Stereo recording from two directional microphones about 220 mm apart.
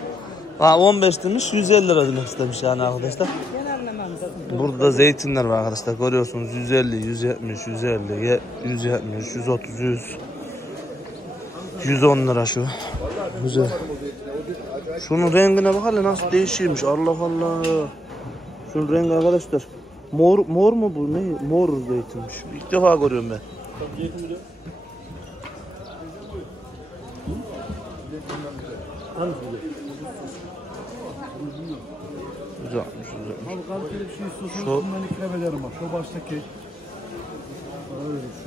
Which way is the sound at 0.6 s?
20° left (ahead or behind).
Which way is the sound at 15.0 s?
15° left (ahead or behind).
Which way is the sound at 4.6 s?
15° left (ahead or behind).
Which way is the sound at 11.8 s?
15° left (ahead or behind).